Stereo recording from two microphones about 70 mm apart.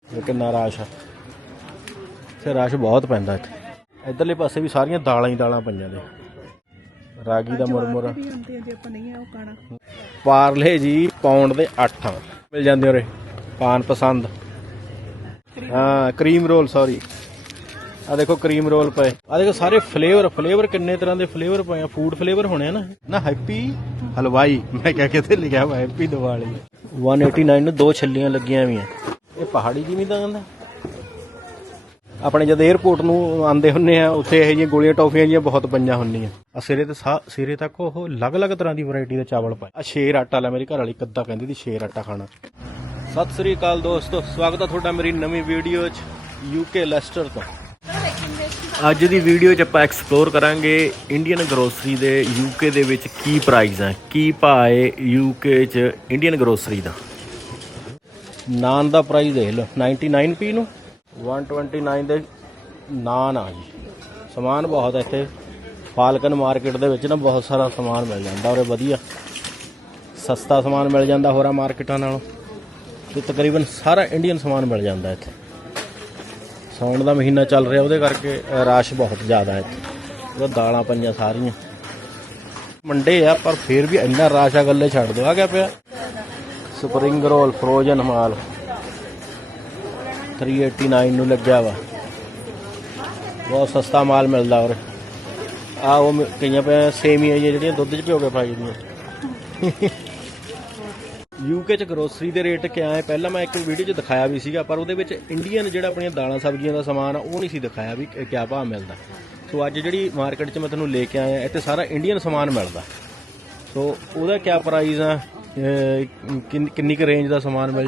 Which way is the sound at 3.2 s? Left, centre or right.
Centre.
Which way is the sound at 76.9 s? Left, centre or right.
Centre.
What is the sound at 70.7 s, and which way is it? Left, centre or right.
A man's voice, centre.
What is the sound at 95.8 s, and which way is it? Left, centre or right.
Speech, centre.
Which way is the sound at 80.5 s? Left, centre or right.
Left.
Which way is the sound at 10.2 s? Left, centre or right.
Centre.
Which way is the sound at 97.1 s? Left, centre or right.
Centre.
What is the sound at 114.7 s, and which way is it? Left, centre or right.
Speech, centre.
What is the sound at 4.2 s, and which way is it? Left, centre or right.
Speech, centre.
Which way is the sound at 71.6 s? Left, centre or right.
Centre.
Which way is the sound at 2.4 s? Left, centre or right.
Centre.